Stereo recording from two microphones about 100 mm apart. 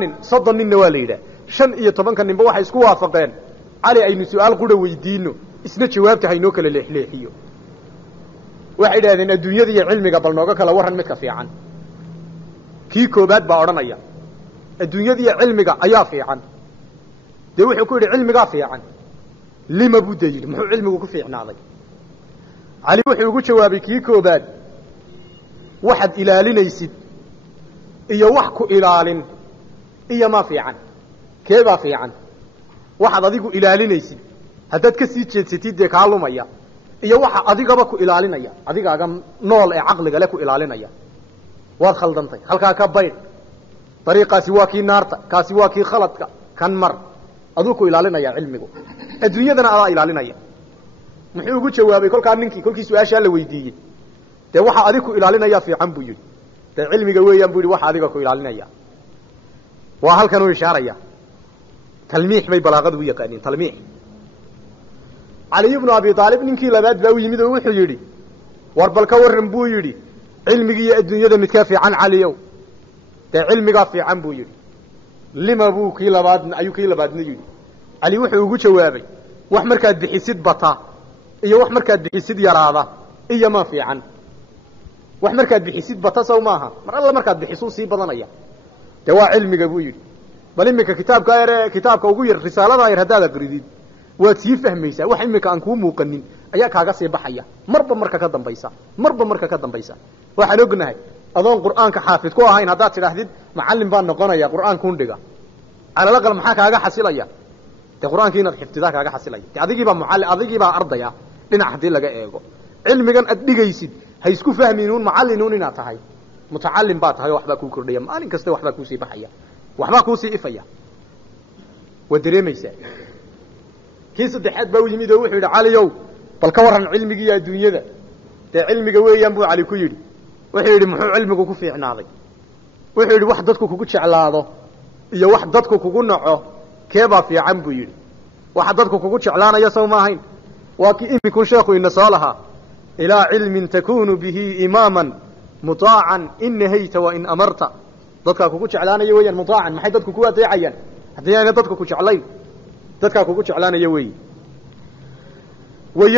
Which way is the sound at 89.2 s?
35° right (ahead or behind).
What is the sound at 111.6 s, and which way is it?
A man's voice, 35° right (ahead or behind).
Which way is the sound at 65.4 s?
35° right (ahead or behind).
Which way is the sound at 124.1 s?
35° right (ahead or behind).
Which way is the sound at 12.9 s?
35° right (ahead or behind).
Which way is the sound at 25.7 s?
35° right (ahead or behind).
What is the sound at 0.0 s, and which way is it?
A man's voice, 35° right (ahead or behind).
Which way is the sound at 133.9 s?
35° right (ahead or behind).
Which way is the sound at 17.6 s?
35° right (ahead or behind).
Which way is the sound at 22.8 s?
35° right (ahead or behind).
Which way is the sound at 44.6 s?
35° right (ahead or behind).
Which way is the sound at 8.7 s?
35° right (ahead or behind).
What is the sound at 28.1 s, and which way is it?
A man's voice, 35° right (ahead or behind).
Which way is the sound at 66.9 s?
40° right (ahead or behind).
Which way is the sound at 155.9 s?
40° right (ahead or behind).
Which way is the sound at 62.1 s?
35° right (ahead or behind).